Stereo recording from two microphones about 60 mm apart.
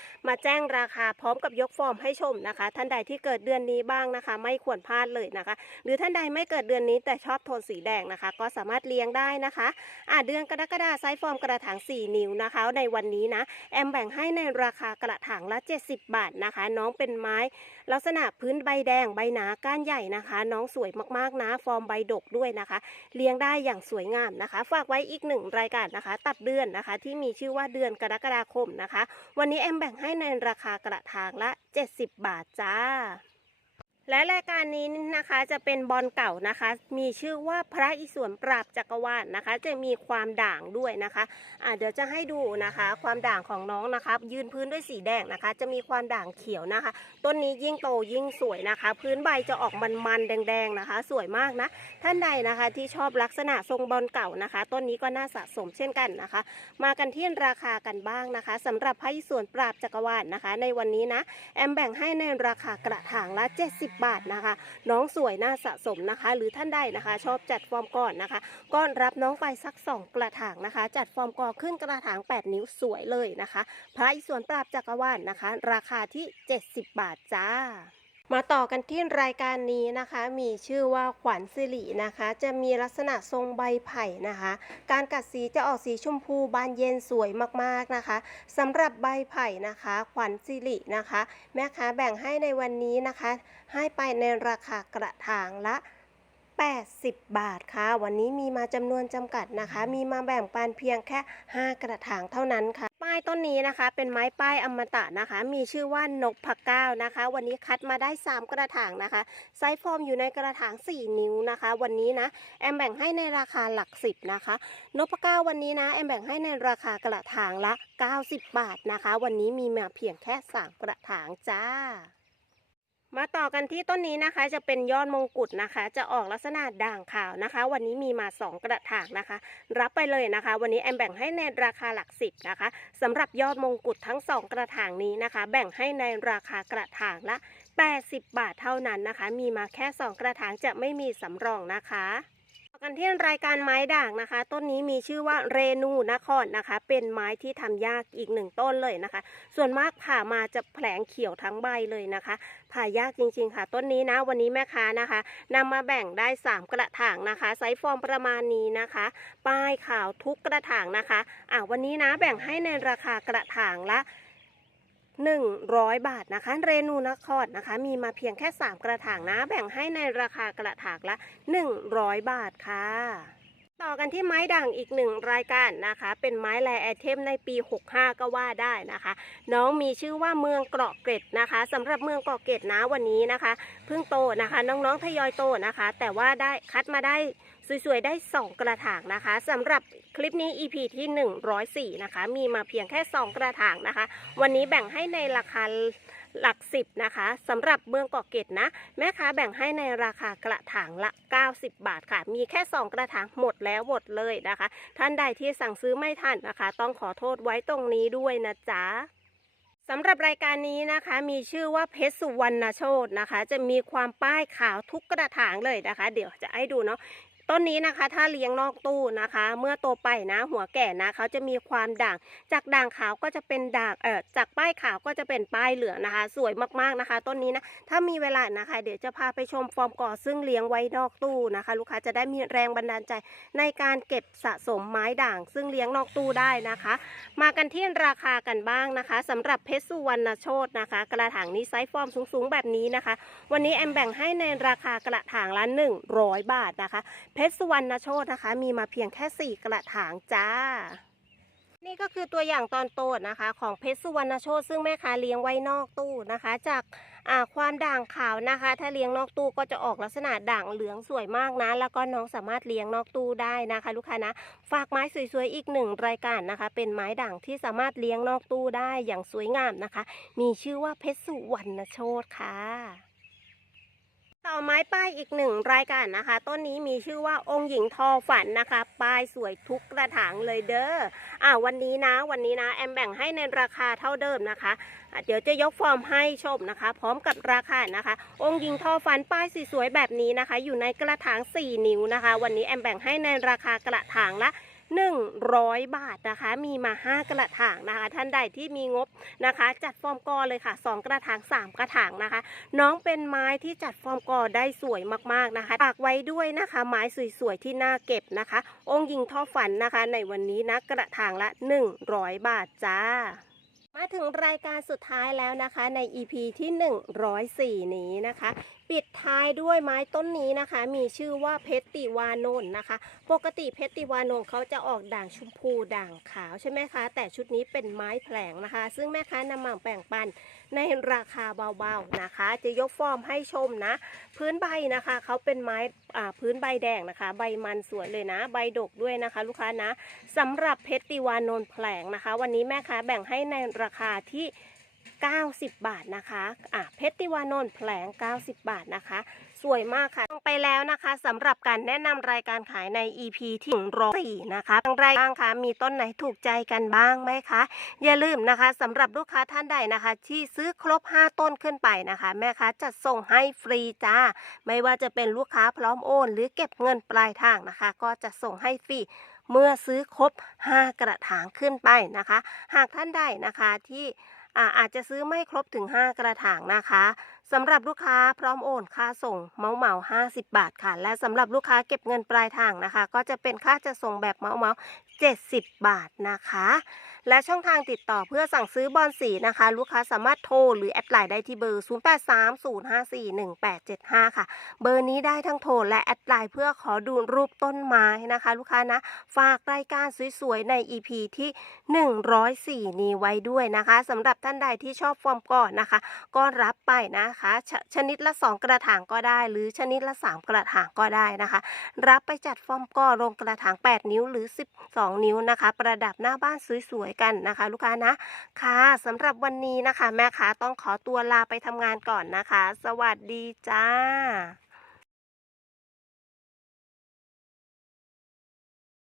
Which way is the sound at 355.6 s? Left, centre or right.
Right.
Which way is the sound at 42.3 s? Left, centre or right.
Right.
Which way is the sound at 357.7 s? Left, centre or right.
Right.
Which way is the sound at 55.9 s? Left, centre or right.
Right.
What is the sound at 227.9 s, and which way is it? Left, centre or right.
A woman's voice, right.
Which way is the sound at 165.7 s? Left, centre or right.
Right.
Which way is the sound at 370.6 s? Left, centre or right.
Right.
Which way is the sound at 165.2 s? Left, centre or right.
Right.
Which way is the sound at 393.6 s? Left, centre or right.
Right.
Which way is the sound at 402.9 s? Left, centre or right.
Right.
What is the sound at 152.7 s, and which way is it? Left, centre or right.
A woman's voice, right.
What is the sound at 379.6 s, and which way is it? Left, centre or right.
Speech, right.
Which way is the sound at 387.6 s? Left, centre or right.
Right.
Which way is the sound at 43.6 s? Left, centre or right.
Centre.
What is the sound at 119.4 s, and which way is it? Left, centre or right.
Speech, right.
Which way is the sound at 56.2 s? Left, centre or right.
Right.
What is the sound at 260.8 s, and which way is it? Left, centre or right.
Speech, right.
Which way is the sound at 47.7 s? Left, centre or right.
Right.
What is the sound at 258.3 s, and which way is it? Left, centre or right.
Speech, centre.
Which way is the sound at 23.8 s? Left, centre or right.
Right.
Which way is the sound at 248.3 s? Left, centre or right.
Right.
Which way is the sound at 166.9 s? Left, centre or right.
Right.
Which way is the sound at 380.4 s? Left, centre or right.
Right.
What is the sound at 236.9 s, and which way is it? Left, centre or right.
Speech, centre.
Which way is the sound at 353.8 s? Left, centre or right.
Right.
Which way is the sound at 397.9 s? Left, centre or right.
Right.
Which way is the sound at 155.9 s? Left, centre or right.
Centre.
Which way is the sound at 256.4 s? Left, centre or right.
Centre.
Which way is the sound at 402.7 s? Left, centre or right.
Right.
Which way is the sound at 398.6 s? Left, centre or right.
Right.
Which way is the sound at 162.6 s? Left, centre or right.
Right.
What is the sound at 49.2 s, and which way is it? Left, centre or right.
Speech, right.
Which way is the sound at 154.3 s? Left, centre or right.
Centre.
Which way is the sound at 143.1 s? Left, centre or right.
Right.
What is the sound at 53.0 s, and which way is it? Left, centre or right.
Speech, right.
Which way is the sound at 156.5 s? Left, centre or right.
Centre.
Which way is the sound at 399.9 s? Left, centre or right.
Right.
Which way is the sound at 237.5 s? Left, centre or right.
Centre.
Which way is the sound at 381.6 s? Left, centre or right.
Right.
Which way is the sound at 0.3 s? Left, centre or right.
Right.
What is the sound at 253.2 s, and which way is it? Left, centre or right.
Speech, centre.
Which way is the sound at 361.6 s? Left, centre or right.
Right.